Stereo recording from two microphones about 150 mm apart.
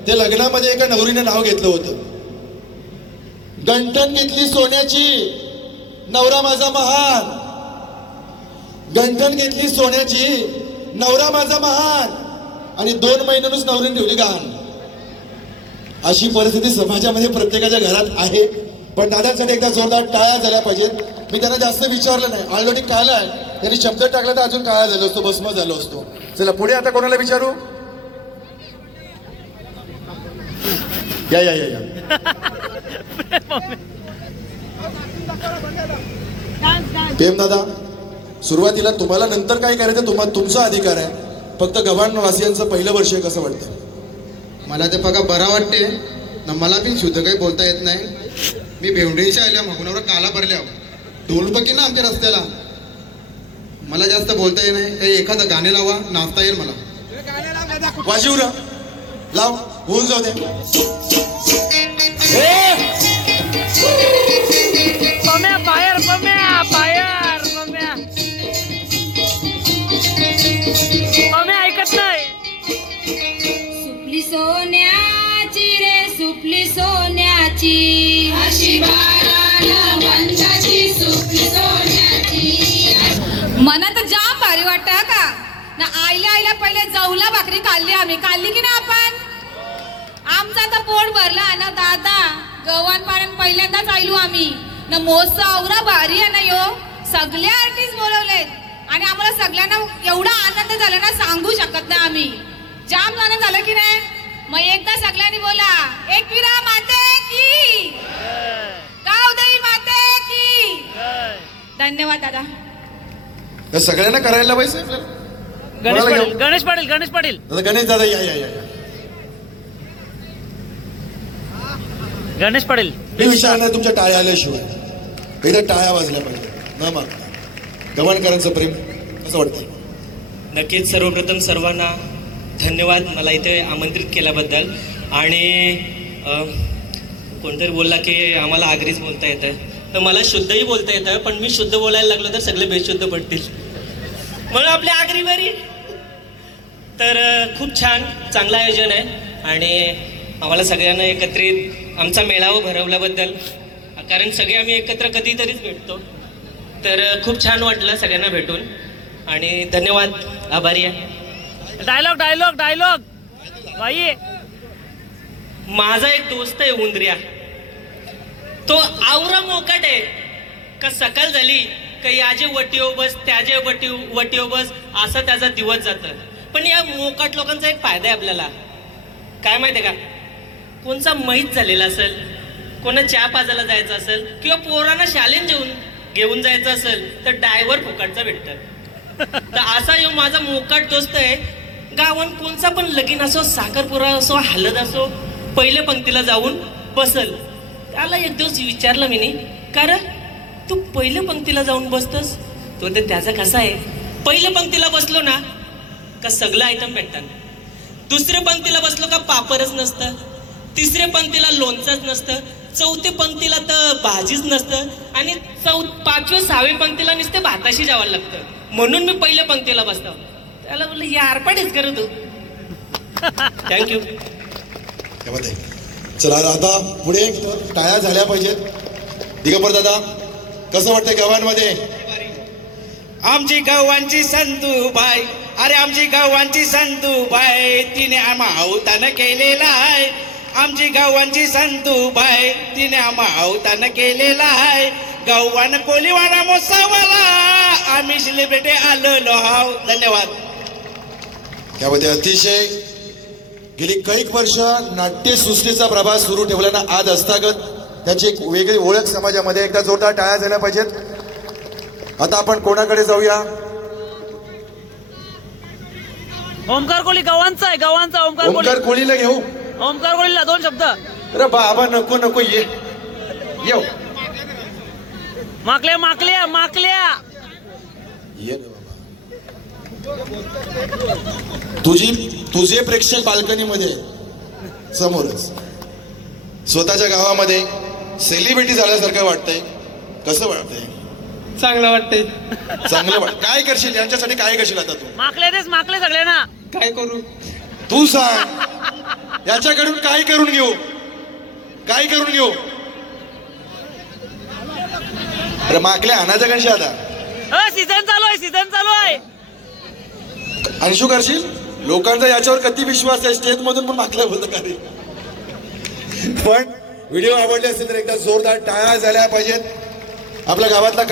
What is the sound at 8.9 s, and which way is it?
A man's voice, 40° right (ahead or behind).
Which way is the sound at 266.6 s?
15° left (ahead or behind).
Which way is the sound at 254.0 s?
50° right (ahead or behind).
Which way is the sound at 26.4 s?
25° right (ahead or behind).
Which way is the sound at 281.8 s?
45° right (ahead or behind).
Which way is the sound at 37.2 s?
35° right (ahead or behind).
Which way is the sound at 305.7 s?
50° right (ahead or behind).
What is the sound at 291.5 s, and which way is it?
A man's voice, 50° right (ahead or behind).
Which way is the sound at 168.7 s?
50° right (ahead or behind).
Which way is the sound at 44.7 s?
40° right (ahead or behind).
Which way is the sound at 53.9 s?
45° right (ahead or behind).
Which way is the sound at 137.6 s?
60° right (ahead or behind).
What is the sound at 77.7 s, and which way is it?
Music, 55° right (ahead or behind).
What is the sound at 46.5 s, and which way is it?
A man's voice, 40° right (ahead or behind).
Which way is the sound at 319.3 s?
90° right.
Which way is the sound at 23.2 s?
45° right (ahead or behind).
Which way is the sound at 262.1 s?
30° right (ahead or behind).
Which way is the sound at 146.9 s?
50° right (ahead or behind).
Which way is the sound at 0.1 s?
55° right (ahead or behind).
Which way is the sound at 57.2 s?
65° left (ahead or behind).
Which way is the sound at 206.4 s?
50° right (ahead or behind).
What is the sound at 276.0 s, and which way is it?
Speech, 15° left (ahead or behind).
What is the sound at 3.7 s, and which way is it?
A man's voice, 50° right (ahead or behind).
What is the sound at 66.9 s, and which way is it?
Music, centre (ahead or behind).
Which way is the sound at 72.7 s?
70° right (ahead or behind).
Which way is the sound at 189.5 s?
50° right (ahead or behind).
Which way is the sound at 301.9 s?
55° right (ahead or behind).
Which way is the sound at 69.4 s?
60° right (ahead or behind).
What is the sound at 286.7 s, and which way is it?
A man's voice, 55° right (ahead or behind).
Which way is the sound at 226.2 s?
65° right (ahead or behind).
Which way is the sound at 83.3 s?
35° right (ahead or behind).